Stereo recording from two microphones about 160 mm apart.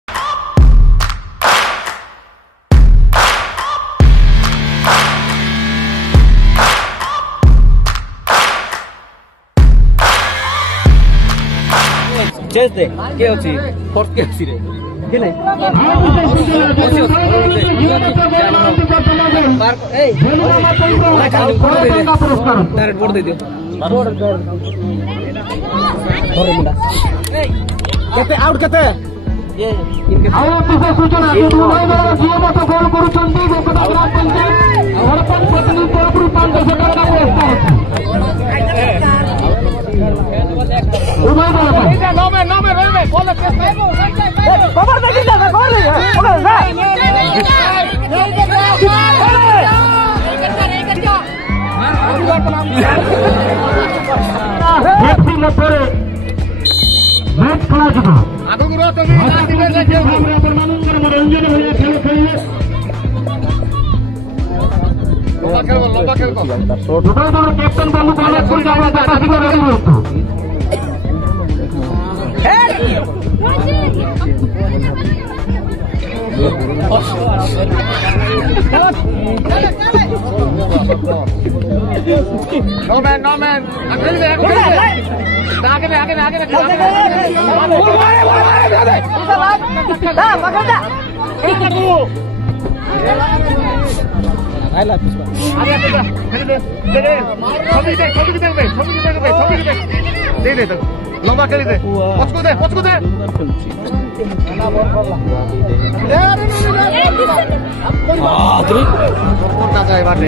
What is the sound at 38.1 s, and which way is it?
Hubbub, 60° right (ahead or behind).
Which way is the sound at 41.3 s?
25° left (ahead or behind).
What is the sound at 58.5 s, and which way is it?
Music, 90° right.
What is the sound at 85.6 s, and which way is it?
Speech, 85° right.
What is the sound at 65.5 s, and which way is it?
Music, 90° right.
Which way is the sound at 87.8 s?
90° left.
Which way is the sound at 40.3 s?
55° right (ahead or behind).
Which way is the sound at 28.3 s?
30° left (ahead or behind).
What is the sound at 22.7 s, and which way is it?
A man's voice, 90° left.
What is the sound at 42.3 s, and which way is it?
Speech, 50° right (ahead or behind).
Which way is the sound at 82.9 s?
90° right.